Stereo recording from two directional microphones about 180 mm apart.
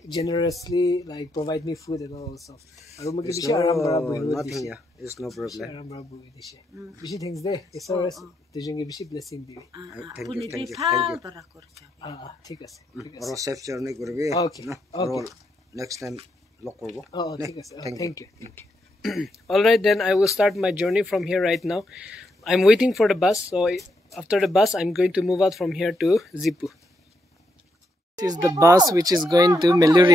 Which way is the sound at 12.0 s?
30° left (ahead or behind).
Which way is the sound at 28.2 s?
20° right (ahead or behind).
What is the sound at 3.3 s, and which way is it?
Speech, 15° left (ahead or behind).